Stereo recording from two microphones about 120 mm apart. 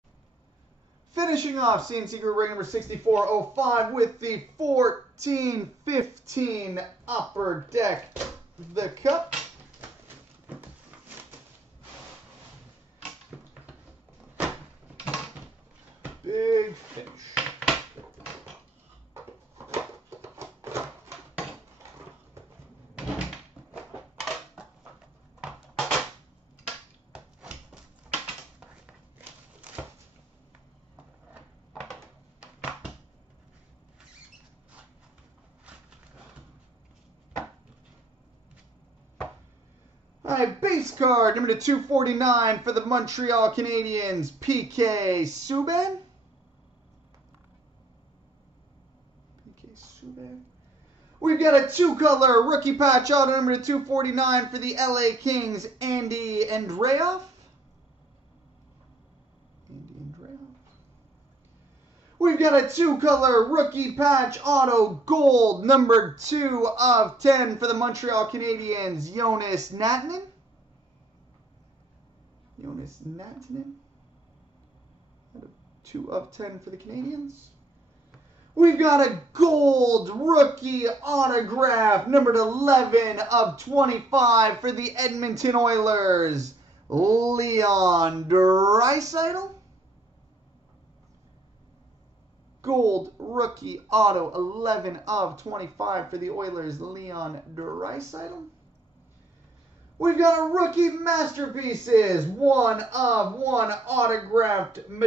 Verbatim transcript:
Finishing off C N C Group break number sixty-four oh five with the fourteen fifteen Upper Deck, the Cup. Big finish. All right, base card number to two forty-nine for the Montreal Canadiens, P K Subban. P K Subban. We've got a two-color rookie patch auto number to two forty-nine for the L A Kings, Andy Andreoff. Andy Andreoff. We've got a two-color rookie patch auto gold number two of ten for the Montreal Canadiens, Jonas Nattinen. Jonas Nattinen. two of ten for the Canadiens. We've got a gold rookie autograph numbered eleven of twenty-five for the Edmonton Oilers, Leon Draisaitl. Gold rookie auto eleven of twenty-five for the Oilers, Leon Draisaitl. We've got a rookie masterpieces one of one autographed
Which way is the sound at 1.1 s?
30° right (ahead or behind).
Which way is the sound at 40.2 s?
20° right (ahead or behind).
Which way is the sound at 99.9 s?
20° right (ahead or behind).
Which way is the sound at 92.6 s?
25° right (ahead or behind).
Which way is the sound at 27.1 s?
10° right (ahead or behind).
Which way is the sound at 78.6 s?
25° right (ahead or behind).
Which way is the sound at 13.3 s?
10° right (ahead or behind).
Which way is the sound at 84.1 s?
30° right (ahead or behind).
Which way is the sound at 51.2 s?
20° right (ahead or behind).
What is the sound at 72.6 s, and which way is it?
Speech, 25° right (ahead or behind).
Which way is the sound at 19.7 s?
20° right (ahead or behind).